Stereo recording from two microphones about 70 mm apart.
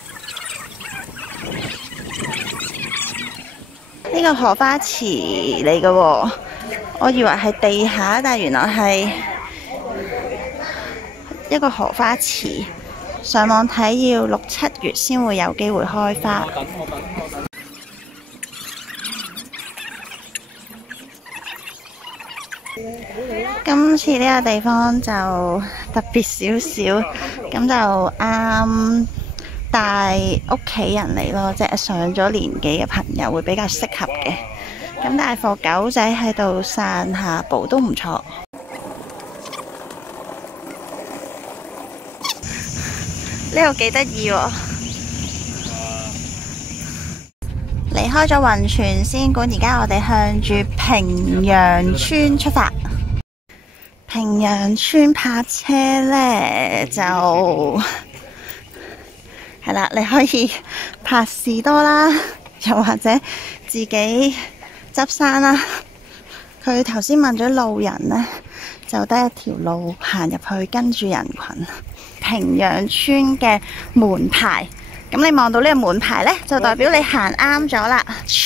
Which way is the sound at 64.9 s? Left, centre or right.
Centre.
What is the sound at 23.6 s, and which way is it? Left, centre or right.
Speech, centre.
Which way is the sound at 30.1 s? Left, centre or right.
Right.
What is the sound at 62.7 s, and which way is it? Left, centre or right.
Speech, right.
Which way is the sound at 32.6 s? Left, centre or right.
Centre.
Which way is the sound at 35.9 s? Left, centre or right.
Right.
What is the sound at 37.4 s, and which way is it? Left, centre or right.
Speech, left.